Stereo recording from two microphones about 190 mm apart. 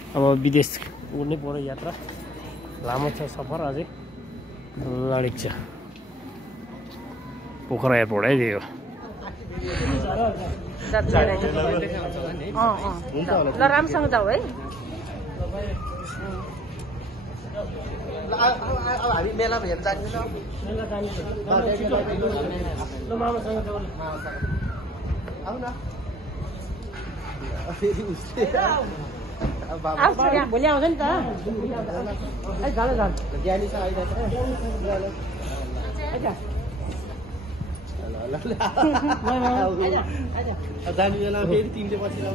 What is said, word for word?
अब विदेश उड्नै पर्यो यात्रा लामो छ सफर अझै लडेको छ पोखरा एयरपोर्ट है यो ल राम्रोसँग जाऊ है हामी मेला हेर्न जान्छ मेला जान्छ ल मामासँग जाऊ आउ न फेरि उस्ते भोलि आउँछ नि त जानु जानु ज्ञानी छ आइरहेको जाने बेला फेरि तिमीले पछि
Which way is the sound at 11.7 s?
55° left (ahead or behind).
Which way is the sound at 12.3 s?
55° left (ahead or behind).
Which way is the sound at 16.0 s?
Centre (ahead or behind).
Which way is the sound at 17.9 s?
55° left (ahead or behind).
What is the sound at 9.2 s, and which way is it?
Chatter, 30° left (ahead or behind).